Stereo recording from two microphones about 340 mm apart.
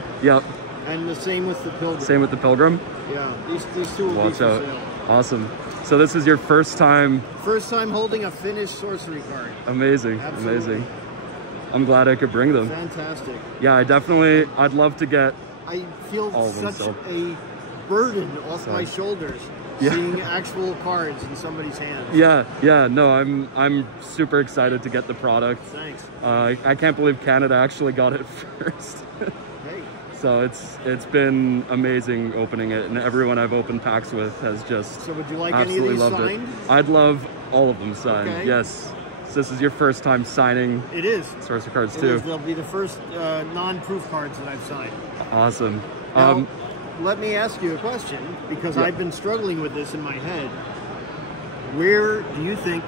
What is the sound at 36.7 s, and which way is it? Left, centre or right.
Speech, right.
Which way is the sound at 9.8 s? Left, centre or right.
Right.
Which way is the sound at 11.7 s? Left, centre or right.
Right.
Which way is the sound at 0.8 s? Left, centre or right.
Centre.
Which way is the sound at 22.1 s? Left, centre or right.
Right.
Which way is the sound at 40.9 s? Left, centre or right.
Centre.